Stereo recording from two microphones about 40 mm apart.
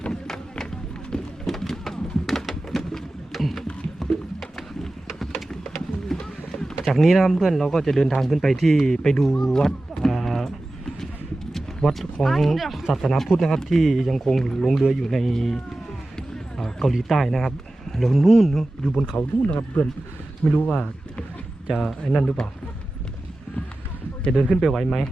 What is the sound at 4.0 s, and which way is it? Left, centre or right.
Clip-clop, centre.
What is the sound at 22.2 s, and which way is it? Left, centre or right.
Speech, centre.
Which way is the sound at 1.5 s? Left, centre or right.
Centre.